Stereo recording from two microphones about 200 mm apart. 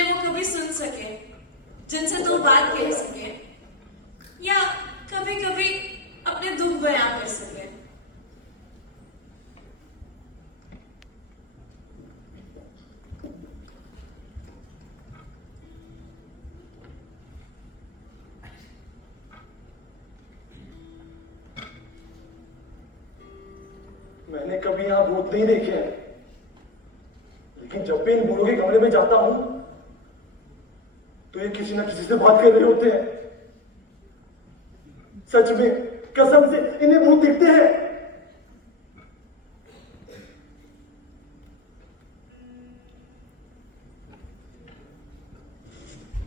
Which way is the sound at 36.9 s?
65° left (ahead or behind).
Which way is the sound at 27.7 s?
65° left (ahead or behind).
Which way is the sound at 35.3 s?
65° left (ahead or behind).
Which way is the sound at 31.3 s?
65° left (ahead or behind).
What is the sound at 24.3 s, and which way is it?
A man's voice, 65° left (ahead or behind).